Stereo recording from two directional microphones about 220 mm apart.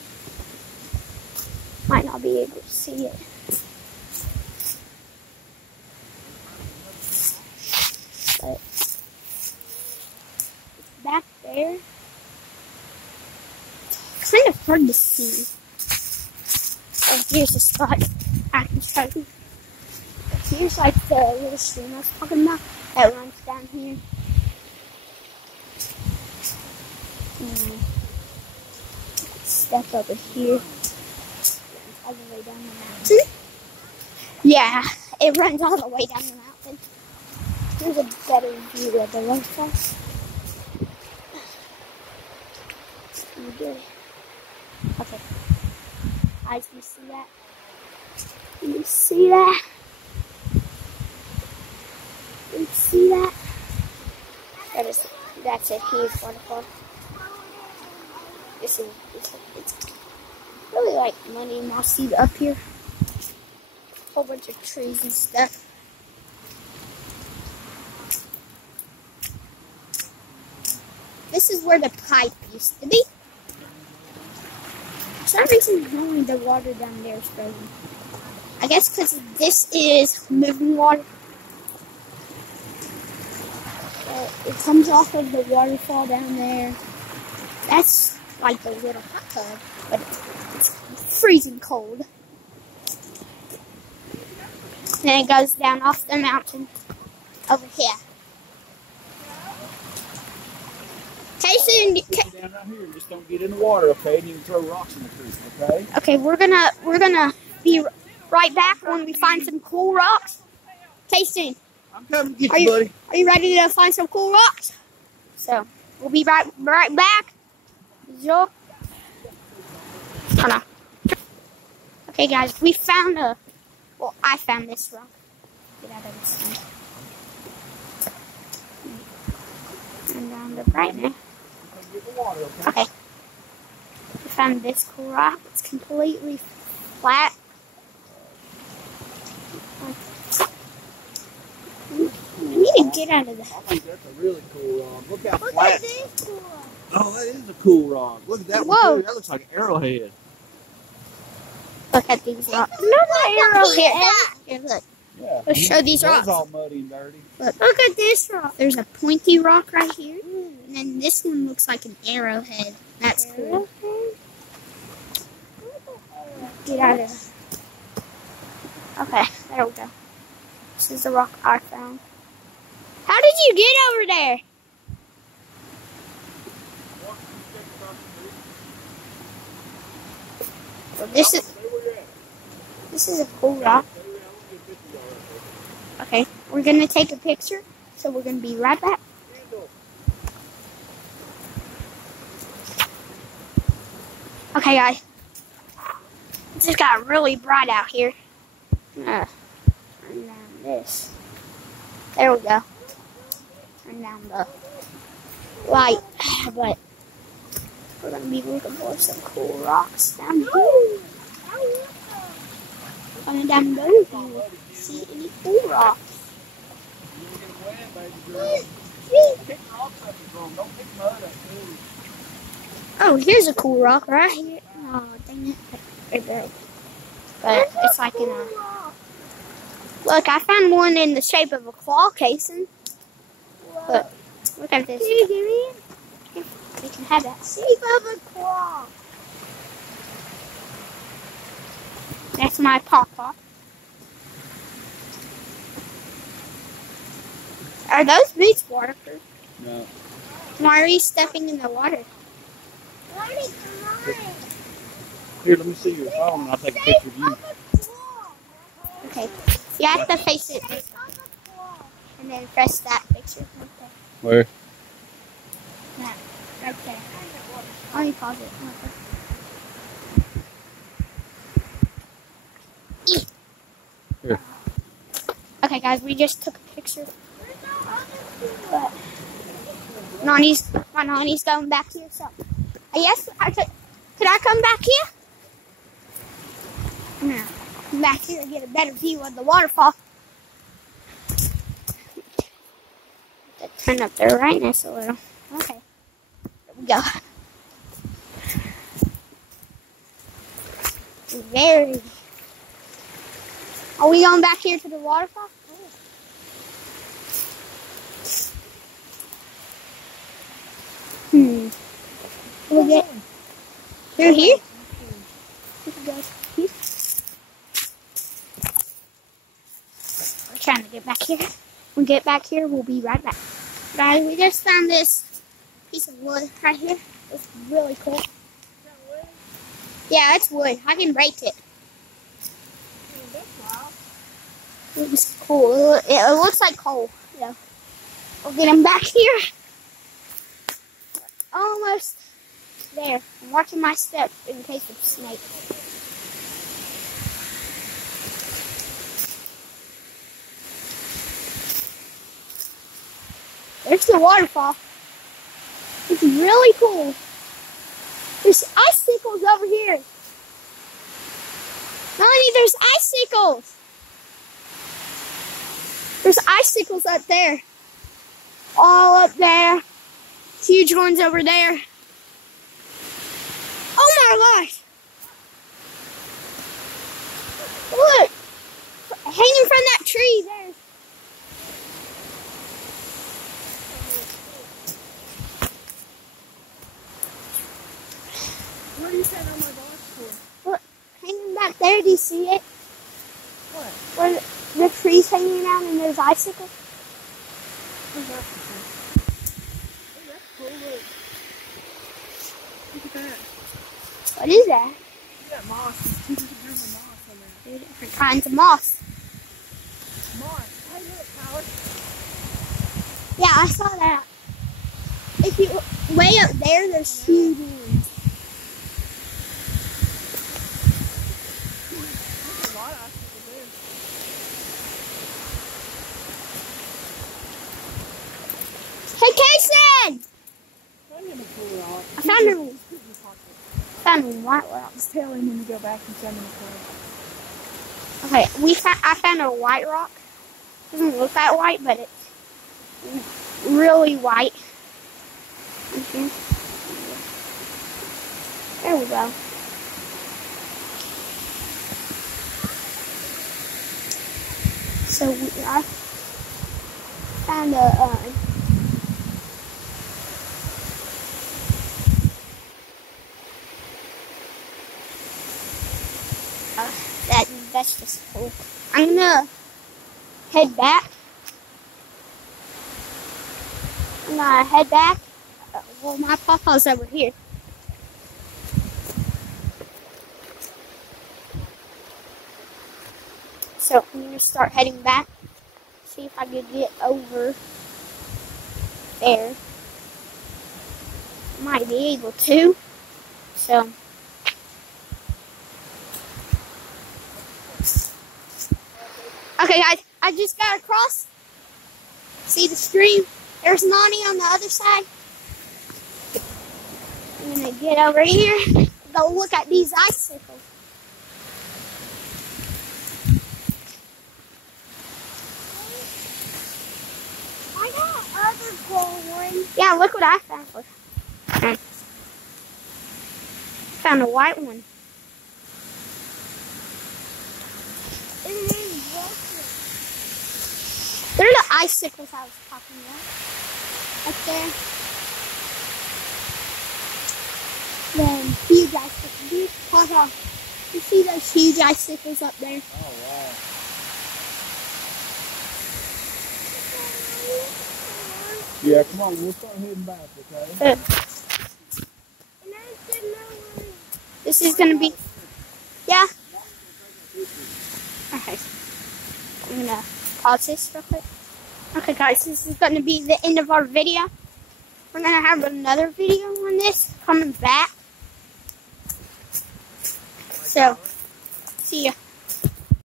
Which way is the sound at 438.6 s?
5° left (ahead or behind).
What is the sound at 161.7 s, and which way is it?
Speech, 50° left (ahead or behind).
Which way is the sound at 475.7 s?
10° left (ahead or behind).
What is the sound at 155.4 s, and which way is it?
Speech, 45° left (ahead or behind).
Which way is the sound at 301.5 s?
15° left (ahead or behind).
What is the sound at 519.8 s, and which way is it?
Speech, centre (ahead or behind).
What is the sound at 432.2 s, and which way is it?
Speech, 25° left (ahead or behind).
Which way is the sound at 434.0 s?
10° left (ahead or behind).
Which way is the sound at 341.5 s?
20° left (ahead or behind).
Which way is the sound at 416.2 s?
50° left (ahead or behind).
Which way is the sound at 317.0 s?
35° right (ahead or behind).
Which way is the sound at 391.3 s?
15° left (ahead or behind).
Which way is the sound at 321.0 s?
Centre (ahead or behind).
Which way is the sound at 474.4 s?
5° left (ahead or behind).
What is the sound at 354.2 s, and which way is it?
A child's voice, 20° left (ahead or behind).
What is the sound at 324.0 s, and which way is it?
A woman's voice, 35° left (ahead or behind).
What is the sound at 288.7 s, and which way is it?
Speech, 25° left (ahead or behind).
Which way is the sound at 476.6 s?
50° left (ahead or behind).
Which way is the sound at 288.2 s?
35° left (ahead or behind).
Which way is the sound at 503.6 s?
25° left (ahead or behind).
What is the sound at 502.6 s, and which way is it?
Speech, 35° left (ahead or behind).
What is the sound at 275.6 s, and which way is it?
A woman's voice, centre (ahead or behind).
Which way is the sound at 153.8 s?
30° left (ahead or behind).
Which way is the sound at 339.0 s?
Centre (ahead or behind).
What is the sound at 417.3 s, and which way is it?
A child's voice, 30° left (ahead or behind).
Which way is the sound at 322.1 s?
5° right (ahead or behind).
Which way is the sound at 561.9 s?
5° left (ahead or behind).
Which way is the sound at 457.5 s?
10° left (ahead or behind).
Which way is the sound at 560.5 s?
5° left (ahead or behind).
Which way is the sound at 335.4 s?
20° left (ahead or behind).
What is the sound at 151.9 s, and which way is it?
A child's voice, 20° left (ahead or behind).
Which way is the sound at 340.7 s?
35° right (ahead or behind).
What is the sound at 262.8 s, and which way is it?
Heart sounds, 15° right (ahead or behind).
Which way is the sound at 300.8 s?
40° right (ahead or behind).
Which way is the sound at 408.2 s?
10° left (ahead or behind).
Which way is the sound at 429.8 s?
20° left (ahead or behind).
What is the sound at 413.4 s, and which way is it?
A child's voice, 20° left (ahead or behind).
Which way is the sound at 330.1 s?
40° left (ahead or behind).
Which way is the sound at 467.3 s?
5° left (ahead or behind).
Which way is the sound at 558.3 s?
5° left (ahead or behind).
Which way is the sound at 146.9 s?
45° left (ahead or behind).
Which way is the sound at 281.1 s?
20° left (ahead or behind).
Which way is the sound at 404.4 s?
35° left (ahead or behind).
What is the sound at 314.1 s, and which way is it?
A child's voice, 40° left (ahead or behind).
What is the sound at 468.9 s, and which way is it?
A child's voice, 10° left (ahead or behind).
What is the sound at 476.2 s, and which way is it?
Speech, 35° left (ahead or behind).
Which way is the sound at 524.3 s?
5° right (ahead or behind).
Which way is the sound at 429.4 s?
35° left (ahead or behind).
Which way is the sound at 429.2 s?
20° left (ahead or behind).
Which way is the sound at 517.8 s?
25° left (ahead or behind).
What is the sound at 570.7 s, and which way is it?
A child's voice, 10° left (ahead or behind).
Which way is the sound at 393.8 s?
5° left (ahead or behind).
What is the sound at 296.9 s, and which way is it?
Speech, 15° left (ahead or behind).